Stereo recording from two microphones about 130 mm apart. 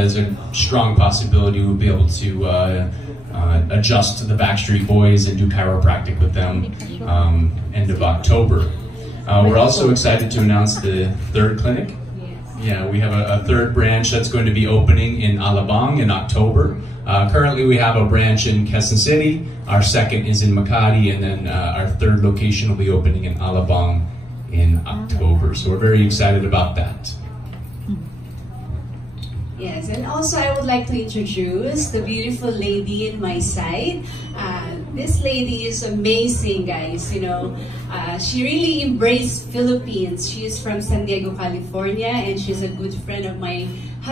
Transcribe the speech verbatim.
There's a strong possibility we'll be able to uh, uh, adjust to the Backstreet Boys and do chiropractic with them um, end of October. Uh, we're also excited to announce the third clinic. Yeah, we have a, a third branch that's going to be opening in Alabang in October. Uh, currently we have a branch in Quezon City, our second is in Makati, and then uh, our third location will be opening in Alabang in October. So we're very excited about that. Yes, and also I would like to introduce the beautiful lady in my side. Uh, this lady is amazing, guys. You know, uh, she really embraced Philippines. She is from San Diego, California, and she's a good friend of my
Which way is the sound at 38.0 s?
60° left (ahead or behind).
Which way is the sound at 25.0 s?
60° left (ahead or behind).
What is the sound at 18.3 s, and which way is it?
Speech, 65° left (ahead or behind).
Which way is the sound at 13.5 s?
60° left (ahead or behind).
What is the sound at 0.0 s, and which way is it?
Speech, 60° left (ahead or behind).